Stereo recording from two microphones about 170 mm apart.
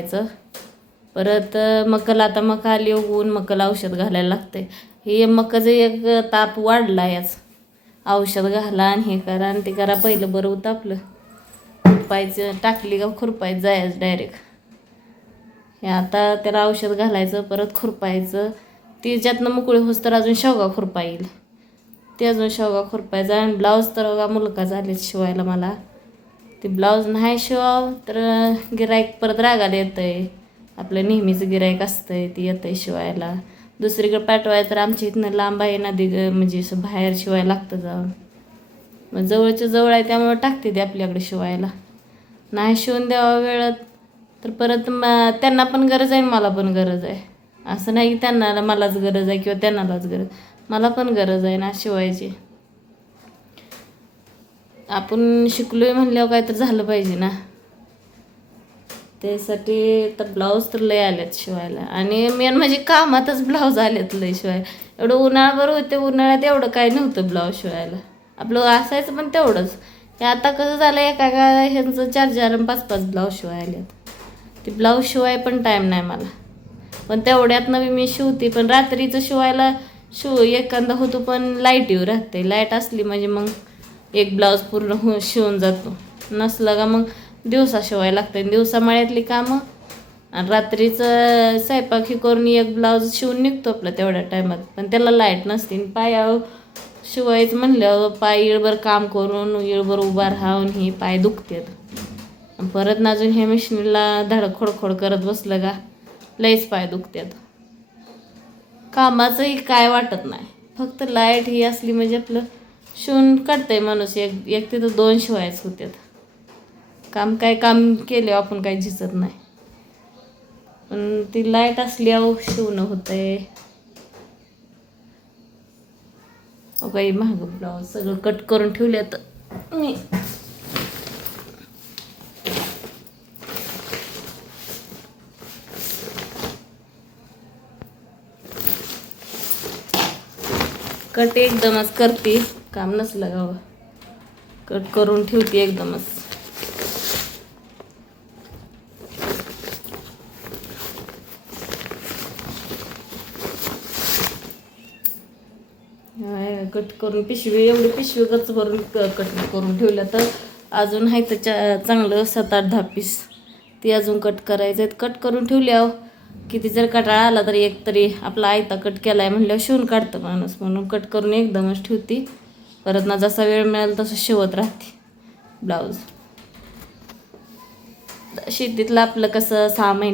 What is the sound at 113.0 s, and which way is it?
A woman's voice, 5° right (ahead or behind).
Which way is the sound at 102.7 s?
Centre (ahead or behind).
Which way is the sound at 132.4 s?
35° right (ahead or behind).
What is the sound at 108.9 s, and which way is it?
A woman's voice, centre (ahead or behind).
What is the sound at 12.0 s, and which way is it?
Speech, 5° left (ahead or behind).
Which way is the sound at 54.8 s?
Centre (ahead or behind).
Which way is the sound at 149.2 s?
15° right (ahead or behind).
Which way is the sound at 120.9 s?
5° right (ahead or behind).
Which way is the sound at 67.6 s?
Centre (ahead or behind).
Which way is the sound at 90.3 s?
Centre (ahead or behind).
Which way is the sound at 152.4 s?
15° right (ahead or behind).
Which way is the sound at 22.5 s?
Centre (ahead or behind).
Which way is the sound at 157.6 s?
20° left (ahead or behind).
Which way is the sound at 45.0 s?
5° right (ahead or behind).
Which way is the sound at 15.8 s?
5° right (ahead or behind).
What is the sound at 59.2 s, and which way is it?
Speech, 10° right (ahead or behind).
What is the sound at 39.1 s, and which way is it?
A woman's voice, 5° right (ahead or behind).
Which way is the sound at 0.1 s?
Centre (ahead or behind).